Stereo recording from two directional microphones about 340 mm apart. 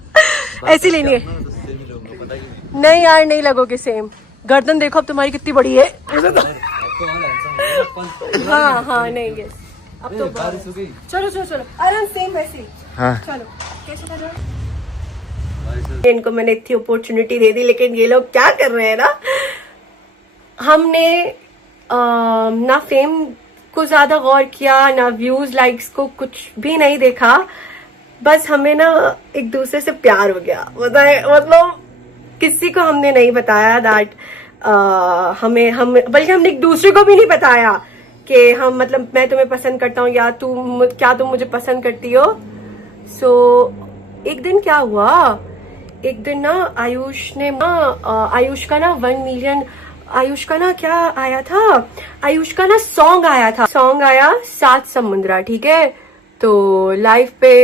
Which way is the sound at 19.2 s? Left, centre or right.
Centre.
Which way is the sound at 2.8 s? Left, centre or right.
Centre.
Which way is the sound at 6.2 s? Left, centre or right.
Centre.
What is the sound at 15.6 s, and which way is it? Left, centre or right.
Speech, centre.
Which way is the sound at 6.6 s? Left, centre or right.
Left.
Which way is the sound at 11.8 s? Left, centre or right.
Centre.